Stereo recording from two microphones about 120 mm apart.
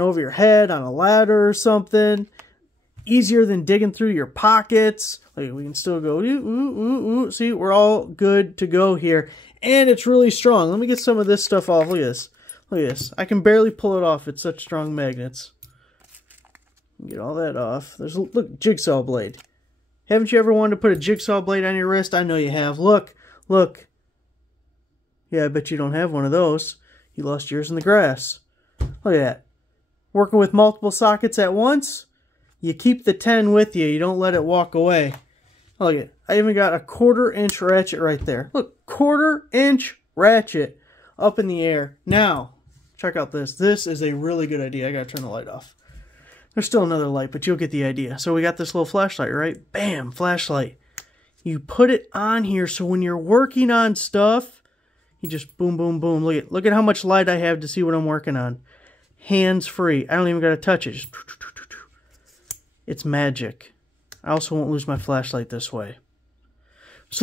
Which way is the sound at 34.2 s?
30° left (ahead or behind).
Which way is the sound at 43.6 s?
40° left (ahead or behind).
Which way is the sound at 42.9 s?
20° left (ahead or behind).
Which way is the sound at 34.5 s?
55° left (ahead or behind).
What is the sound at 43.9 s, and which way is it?
Speech, 60° left (ahead or behind).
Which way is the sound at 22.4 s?
45° left (ahead or behind).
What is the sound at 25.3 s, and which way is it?
Speech, 20° left (ahead or behind).